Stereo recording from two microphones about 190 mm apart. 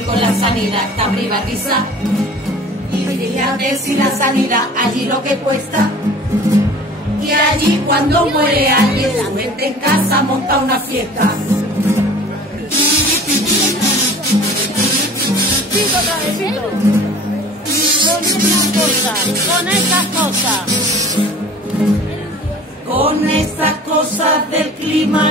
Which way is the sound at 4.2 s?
45° right (ahead or behind).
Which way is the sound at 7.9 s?
55° right (ahead or behind).